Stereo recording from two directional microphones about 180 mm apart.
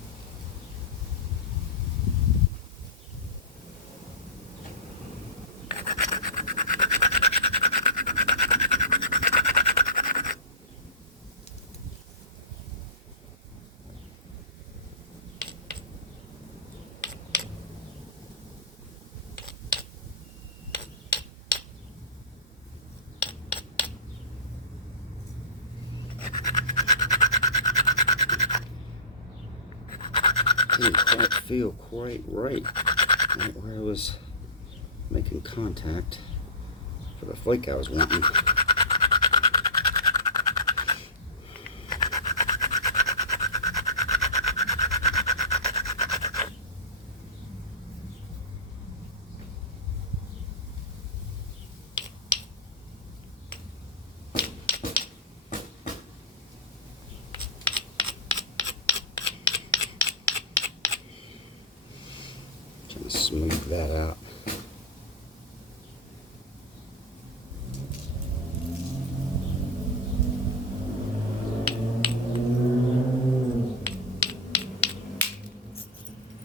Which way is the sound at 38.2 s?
25° left (ahead or behind).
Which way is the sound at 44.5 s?
20° left (ahead or behind).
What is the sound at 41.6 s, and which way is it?
Writing, 30° left (ahead or behind).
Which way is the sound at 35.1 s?
30° left (ahead or behind).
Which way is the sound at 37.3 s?
30° left (ahead or behind).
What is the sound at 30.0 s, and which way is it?
Scratch, 25° left (ahead or behind).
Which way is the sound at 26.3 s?
45° left (ahead or behind).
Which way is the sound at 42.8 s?
20° left (ahead or behind).